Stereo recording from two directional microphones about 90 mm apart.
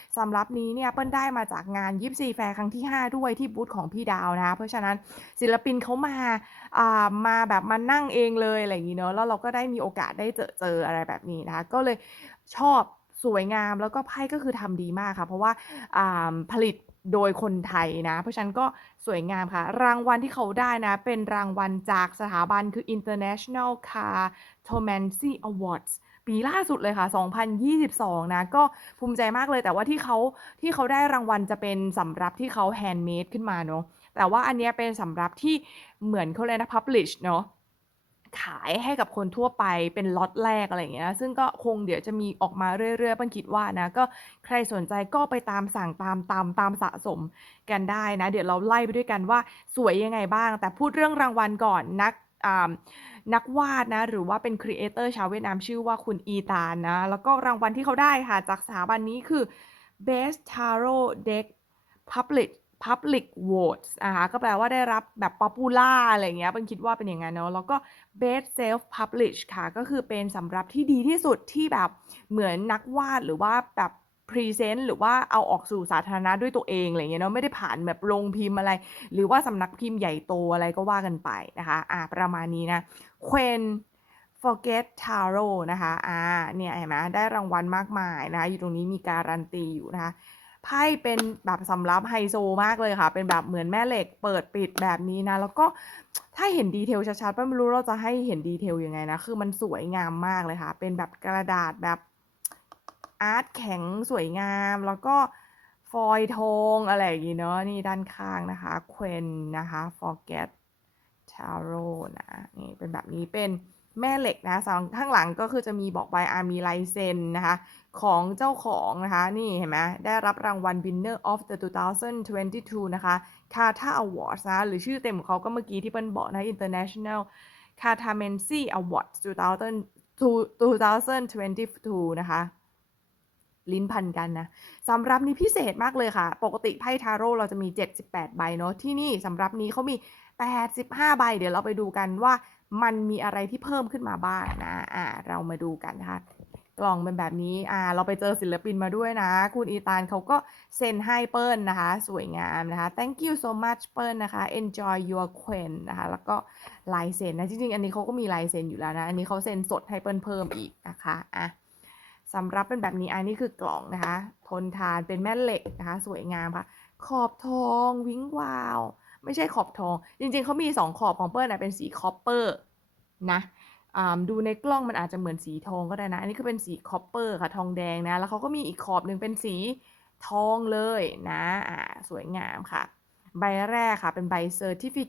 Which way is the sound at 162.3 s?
25° left (ahead or behind).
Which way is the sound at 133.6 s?
30° left (ahead or behind).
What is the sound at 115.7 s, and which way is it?
A woman's voice, 35° left (ahead or behind).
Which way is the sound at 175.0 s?
15° left (ahead or behind).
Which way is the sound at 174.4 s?
15° right (ahead or behind).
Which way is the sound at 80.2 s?
45° left (ahead or behind).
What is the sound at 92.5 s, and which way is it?
A woman's voice, 30° left (ahead or behind).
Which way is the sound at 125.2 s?
5° left (ahead or behind).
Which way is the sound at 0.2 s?
35° left (ahead or behind).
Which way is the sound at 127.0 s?
Centre (ahead or behind).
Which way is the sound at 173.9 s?
45° right (ahead or behind).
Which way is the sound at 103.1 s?
35° left (ahead or behind).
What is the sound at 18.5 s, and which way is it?
A woman's voice, 15° right (ahead or behind).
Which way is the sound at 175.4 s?
25° left (ahead or behind).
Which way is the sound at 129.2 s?
30° left (ahead or behind).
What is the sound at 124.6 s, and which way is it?
Speech, 25° left (ahead or behind).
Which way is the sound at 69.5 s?
20° left (ahead or behind).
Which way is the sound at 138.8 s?
35° left (ahead or behind).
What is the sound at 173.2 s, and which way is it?
Speech, 55° right (ahead or behind).